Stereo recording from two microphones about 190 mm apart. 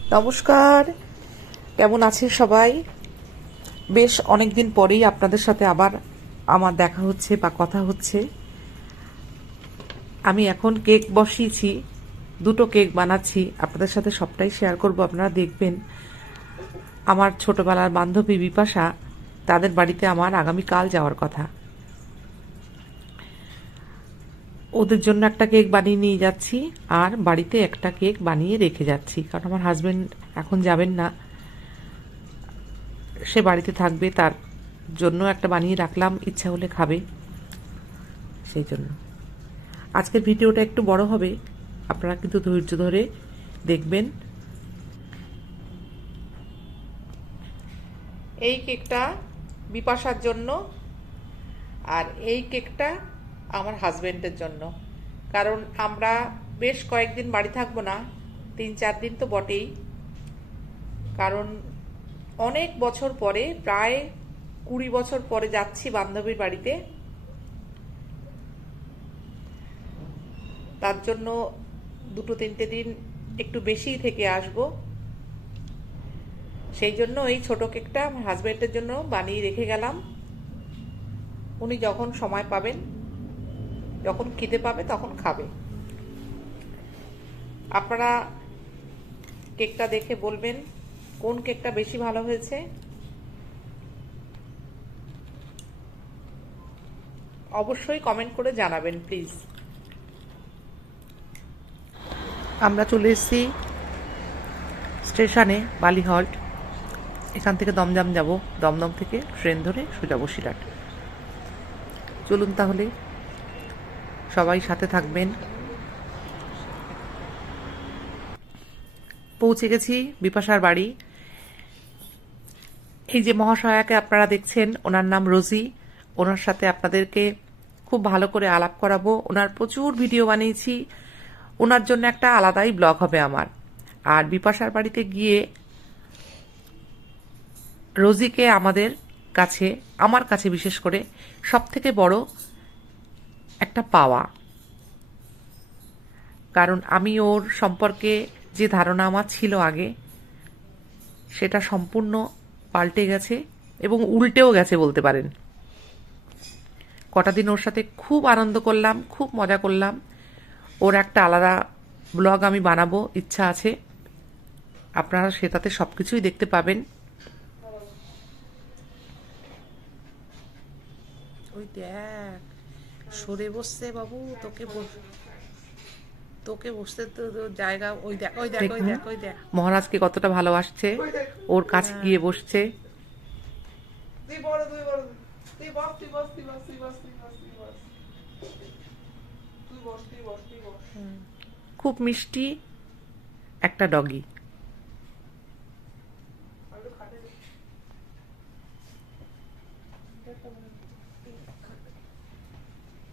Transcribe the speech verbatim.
নমস্কার, কেমন আছেন সবাই? বেশ অনেকদিন পরেই আপনাদের সাথে আবার আমার দেখা হচ্ছে বা কথা হচ্ছে। আমি এখন কেক বসিয়েছি, দুটো কেক বানাচ্ছি, আপনাদের সাথে সবটাই শেয়ার করব, আপনারা দেখবেন। আমার ছোটবেলার বান্ধবী বিপাশা, তাদের বাড়িতে আমার আগামীকাল যাওয়ার কথা। ওদের জন্য একটা কেক বানিয়ে নিয়ে যাচ্ছি আর বাড়িতে একটা কেক বানিয়ে রেখে যাচ্ছি, কারণ আমার হাজবেন্ড এখন যাবেন না, সে বাড়িতে থাকবে, তার জন্য একটা বানিয়ে রাখলাম, ইচ্ছা হলে খাবে, সেই জন্য। আজকের ভিডিওটা একটু বড় হবে, আপনারা কিন্তু ধৈর্য ধরে দেখবেন। এই কেকটা বিপাশার জন্য আর এই কেকটা আমার হাজবেন্ডের জন্য, কারণ আমরা বেশ কয়েকদিন বাড়ি থাকবো না, তিন চার দিন তো বটেই, কারণ অনেক বছর পরে, প্রায় কুড়ি বছর পরে যাচ্ছি বান্ধবীর বাড়িতে। তার জন্য দুটো তিনটে দিন একটু বেশি থেকে আসব, সেই জন্য এই ছোট কেকটা আমার হাজবেন্ডের জন্য বানিয়ে রেখে গেলাম। উনি যখন সময় পাবেন, যখন খিদে পাবে তখন খাবে। আপনারা কেকটা দেখে বলবেন কোন কেকটা বেশি ভালো হয়েছে। অবশ্যই কমেন্ট করে জানাবেন প্লিজ। আমরা চলে এসেছি স্টেশনে, বালিহল্ট। এখান থেকে দমদম যাব, দমদম থেকে ট্রেন ধরে সোজা বসিরহাট। চলুন তাহলে, সবাই সাথে থাকবেন। পৌঁছে গেছি বিপাশার বাড়ি। এই যে মহাশয়াকে আপনারা দেখছেন, ওনার নাম রোজি। ওনার সাথে আপনাদেরকে খুব ভালো করে আলাপ করাবো। ওনার প্রচুর ভিডিও বানিয়েছি, ওনার জন্য একটা আলাদাই ব্লগ হবে আমার। আর বিপাশার বাড়িতে গিয়ে রোজিকে আমাদের কাছে, আমার কাছে বিশেষ করে সব থেকে বড় একটা পাওয়া, কারণ আমি ওর সম্পর্কে যে ধারণা আমার ছিল আগে, সেটা সম্পূর্ণ পাল্টে গেছে এবং উল্টেও গেছে বলতে পারেন। কটা দিন ওর সাথে খুব আনন্দ করলাম, খুব মজা করলাম। ওর একটা আলাদা ব্লগ আমি বানাবো, ইচ্ছা আছে, আপনারা সেটাতে সব কিছুই দেখতে পাবেন। ওই দেখ সরে বসছে বাবু, তোকে তোকে বসতে তো জায়গা, ওই দেখ ওই দেখ ওই দেখ ওই দেখ মহারাজকে কতটা ভালোবাসছে, ওর কাছে গিয়ে বসছে। খুব মিষ্টি একটা ডগি।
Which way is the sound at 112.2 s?
10° right (ahead or behind).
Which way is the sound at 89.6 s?
10° left (ahead or behind).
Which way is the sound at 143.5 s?
5° right (ahead or behind).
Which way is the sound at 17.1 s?
10° right (ahead or behind).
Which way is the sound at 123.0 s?
10° right (ahead or behind).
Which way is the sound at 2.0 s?
20° right (ahead or behind).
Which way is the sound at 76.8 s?
15° left (ahead or behind).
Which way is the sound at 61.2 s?
10° left (ahead or behind).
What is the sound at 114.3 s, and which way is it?
Speech, 5° right (ahead or behind).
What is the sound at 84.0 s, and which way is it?
A woman's voice, 10° left (ahead or behind).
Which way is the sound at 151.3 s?
10° right (ahead or behind).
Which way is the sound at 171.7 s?
5° right (ahead or behind).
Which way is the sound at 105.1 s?
10° right (ahead or behind).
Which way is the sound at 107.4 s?
10° right (ahead or behind).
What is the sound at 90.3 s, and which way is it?
A woman's voice, 15° left (ahead or behind).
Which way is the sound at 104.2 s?
60° left (ahead or behind).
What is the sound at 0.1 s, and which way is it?
A woman's voice, 15° right (ahead or behind).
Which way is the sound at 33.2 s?
10° right (ahead or behind).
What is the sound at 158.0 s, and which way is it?
Speech, 5° right (ahead or behind).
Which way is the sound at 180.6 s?
10° right (ahead or behind).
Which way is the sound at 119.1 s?
10° right (ahead or behind).